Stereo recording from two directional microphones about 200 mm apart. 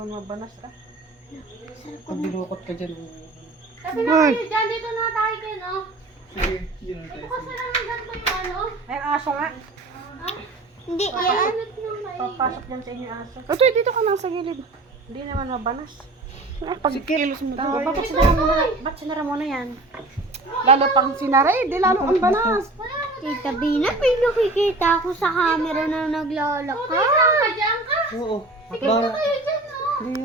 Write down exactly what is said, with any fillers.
Mabanas ka. Pag dinukot ka dyan. Sabi na kayo dyan, dito na tayo kayo, no? Sige, yun na tayo. Bukas na lang hanggang ko yung ano? May aso nga. Ah? Hindi, yan. Papasok dyan sa inyo aso. Ito, dito ka lang sa gilid. Hindi naman mabanas. Ah, pag kilos mo tayo. Bakit sinara mo na? Ba't sinara mo na yan? Lalo pang sinara eh, di lalo ang banas. Tita Bina, may nakikita ako sa camera na naglalakad. Oo. Tignan ko kayo dyan, no?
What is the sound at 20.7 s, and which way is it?
A woman's voice, 30° right (ahead or behind).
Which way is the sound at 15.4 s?
30° right (ahead or behind).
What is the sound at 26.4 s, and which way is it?
A woman's voice, 15° right (ahead or behind).